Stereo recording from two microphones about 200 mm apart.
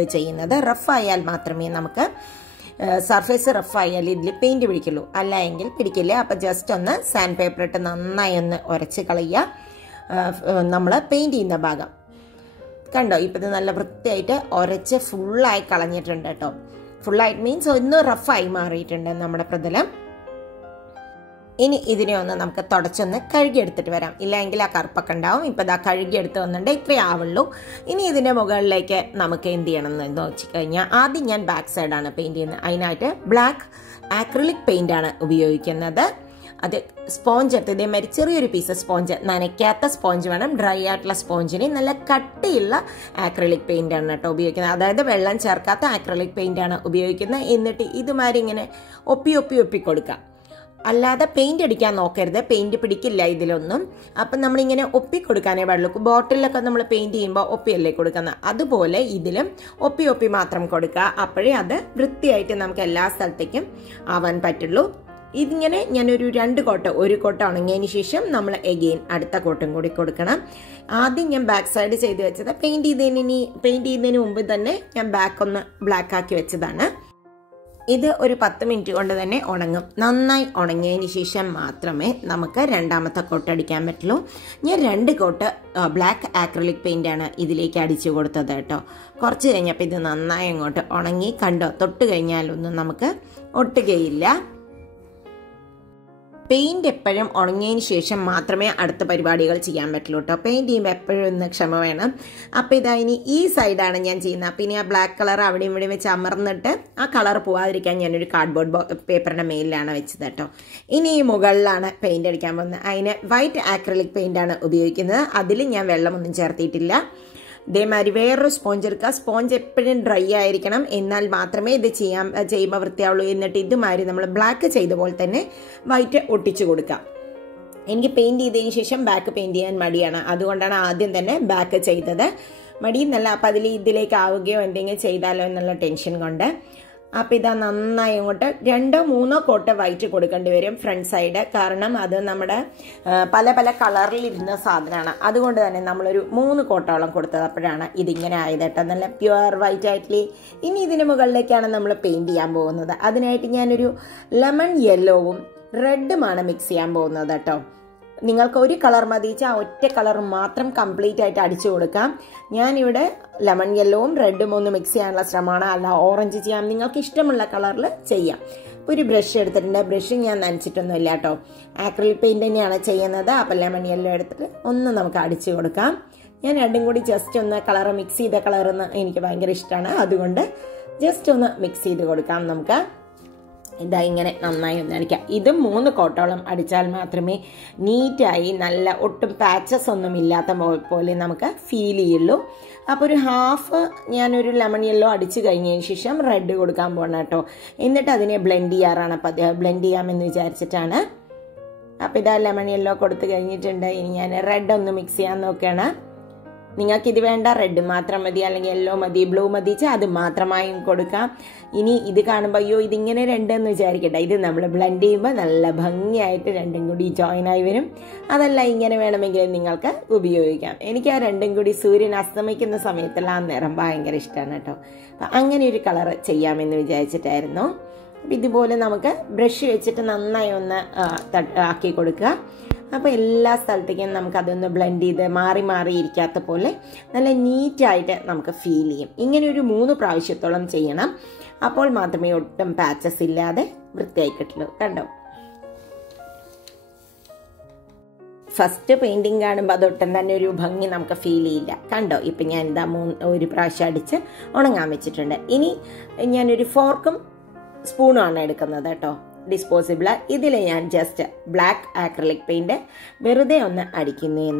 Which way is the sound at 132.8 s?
10° left (ahead or behind).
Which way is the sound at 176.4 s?
10° left (ahead or behind).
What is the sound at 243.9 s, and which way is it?
Speech, 10° left (ahead or behind).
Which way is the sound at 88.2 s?
20° left (ahead or behind).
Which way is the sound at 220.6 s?
10° left (ahead or behind).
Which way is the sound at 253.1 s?
10° left (ahead or behind).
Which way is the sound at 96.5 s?
25° left (ahead or behind).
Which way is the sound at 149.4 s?
10° left (ahead or behind).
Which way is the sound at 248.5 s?
5° left (ahead or behind).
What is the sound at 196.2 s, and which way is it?
Speech, 15° left (ahead or behind).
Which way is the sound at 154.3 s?
10° left (ahead or behind).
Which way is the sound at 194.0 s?
10° left (ahead or behind).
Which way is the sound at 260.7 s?
5° left (ahead or behind).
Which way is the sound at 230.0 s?
15° left (ahead or behind).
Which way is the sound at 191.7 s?
5° left (ahead or behind).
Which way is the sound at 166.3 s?
10° left (ahead or behind).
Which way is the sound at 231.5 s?
10° left (ahead or behind).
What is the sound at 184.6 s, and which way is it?
A woman's voice, 5° left (ahead or behind).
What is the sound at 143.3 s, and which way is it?
A woman's voice, 55° left (ahead or behind).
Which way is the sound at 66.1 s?
5° left (ahead or behind).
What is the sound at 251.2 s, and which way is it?
Speech, 5° left (ahead or behind).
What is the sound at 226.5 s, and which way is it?
A woman's voice, 10° left (ahead or behind).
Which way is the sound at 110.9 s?
10° left (ahead or behind).